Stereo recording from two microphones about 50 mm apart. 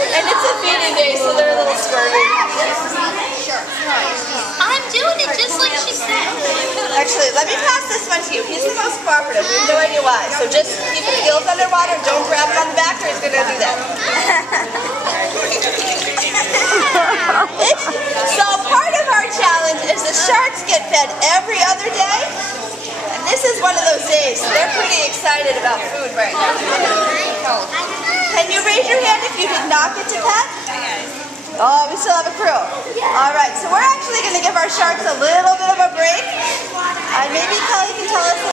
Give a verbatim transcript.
And it's a feeding day, so they're a little squirmy. I'm doing it just like she said. Actually, let me pass this one to you. He's the most cooperative. We have no idea why. So just keep his gills underwater. Don't grab him on the back or he's going to do that. So part of our challenge is the sharks get fed every other day. And this is one of those days. They're pretty excited about food right now. Can you raise your hand if you did not get to pet? Oh, we still have a crew. All right, so we're actually going to give our sharks a little bit of a break. And maybe Kelly can tell us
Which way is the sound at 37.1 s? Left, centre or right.
Right.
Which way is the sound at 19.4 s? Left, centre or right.
Centre.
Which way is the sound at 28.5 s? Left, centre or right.
Centre.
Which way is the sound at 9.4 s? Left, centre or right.
Centre.